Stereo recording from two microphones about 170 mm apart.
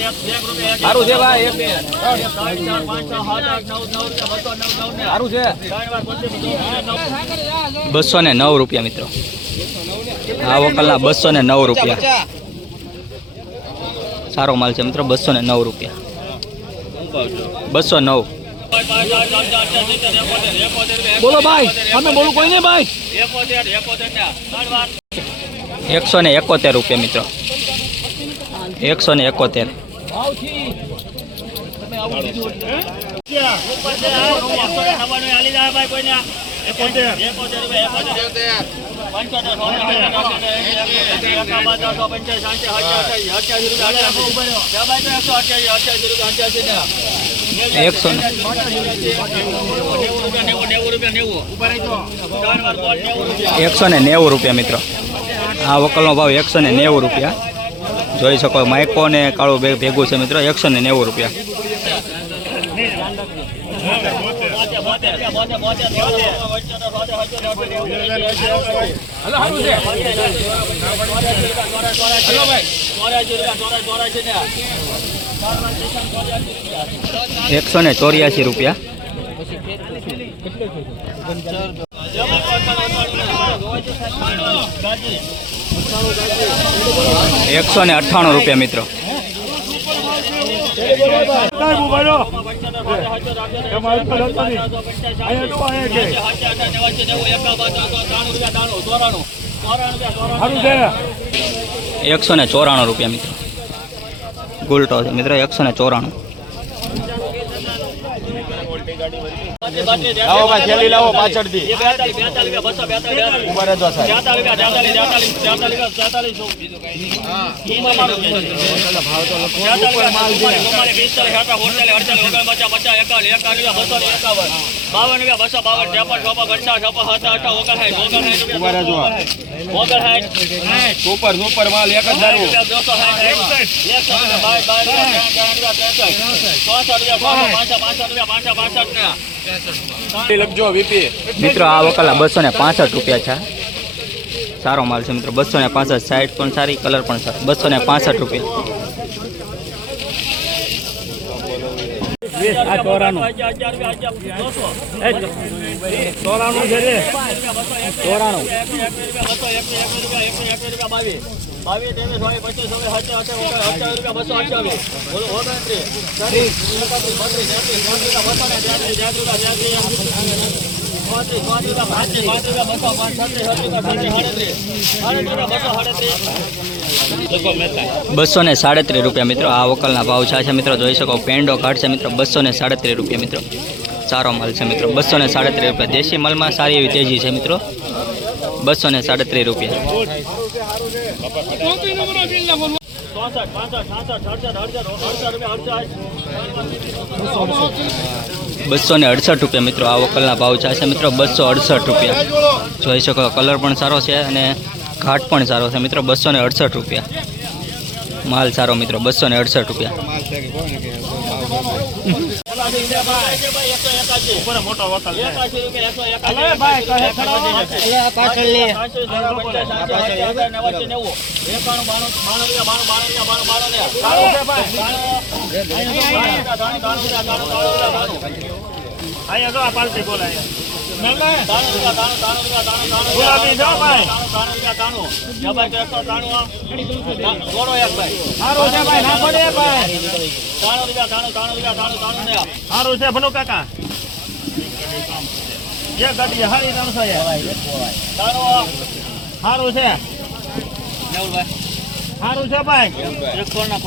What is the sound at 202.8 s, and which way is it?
A man's voice, centre (ahead or behind).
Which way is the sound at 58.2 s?
5° right (ahead or behind).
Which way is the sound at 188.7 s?
5° right (ahead or behind).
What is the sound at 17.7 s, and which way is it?
Speech, 5° left (ahead or behind).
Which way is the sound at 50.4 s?
75° right (ahead or behind).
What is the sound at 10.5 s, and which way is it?
A man's voice, 5° left (ahead or behind).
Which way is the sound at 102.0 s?
5° left (ahead or behind).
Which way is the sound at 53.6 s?
15° right (ahead or behind).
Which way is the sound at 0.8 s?
15° left (ahead or behind).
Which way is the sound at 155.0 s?
5° left (ahead or behind).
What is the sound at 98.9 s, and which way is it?
Speech, 35° right (ahead or behind).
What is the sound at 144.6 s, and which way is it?
A man's voice, 5° right (ahead or behind).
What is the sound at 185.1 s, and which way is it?
A man's voice, centre (ahead or behind).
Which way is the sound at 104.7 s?
10° left (ahead or behind).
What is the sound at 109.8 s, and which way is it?
Speech, 25° right (ahead or behind).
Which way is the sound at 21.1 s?
25° right (ahead or behind).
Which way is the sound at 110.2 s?
Centre (ahead or behind).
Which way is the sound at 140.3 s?
40° right (ahead or behind).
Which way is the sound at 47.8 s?
10° left (ahead or behind).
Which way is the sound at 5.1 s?
25° left (ahead or behind).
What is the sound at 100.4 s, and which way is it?
A man's voice, centre (ahead or behind).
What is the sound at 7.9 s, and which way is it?
A man's voice, 5° right (ahead or behind).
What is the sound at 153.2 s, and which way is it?
Speech, 45° right (ahead or behind).